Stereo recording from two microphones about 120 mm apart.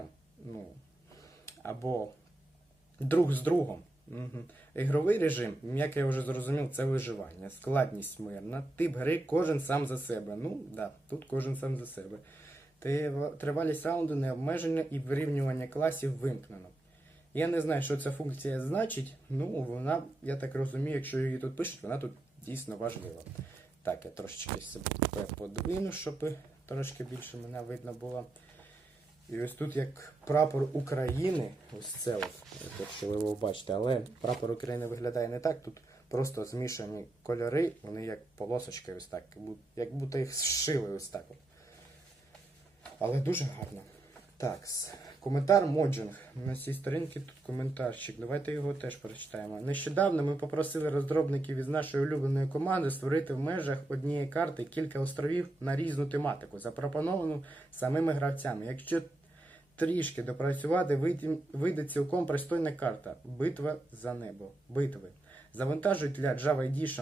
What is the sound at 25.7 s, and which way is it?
Speech, 20° left (ahead or behind).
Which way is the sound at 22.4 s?
15° left (ahead or behind).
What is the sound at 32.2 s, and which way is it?
Speech, centre (ahead or behind).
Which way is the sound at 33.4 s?
45° left (ahead or behind).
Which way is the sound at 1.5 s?
20° left (ahead or behind).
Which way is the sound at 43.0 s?
20° left (ahead or behind).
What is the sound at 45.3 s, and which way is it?
Speech, 25° left (ahead or behind).